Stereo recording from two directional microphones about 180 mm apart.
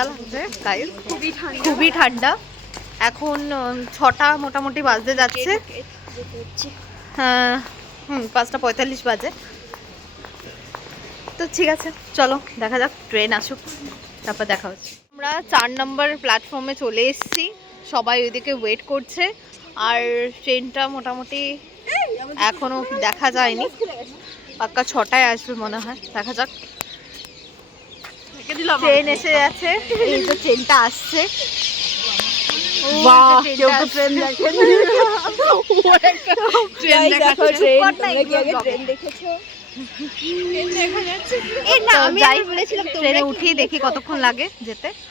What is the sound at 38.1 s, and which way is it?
Speech, 25° left (ahead or behind).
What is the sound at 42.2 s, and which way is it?
Speech, 10° right (ahead or behind).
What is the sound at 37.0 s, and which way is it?
A woman's voice, 35° left (ahead or behind).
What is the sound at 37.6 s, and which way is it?
Speech, 10° left (ahead or behind).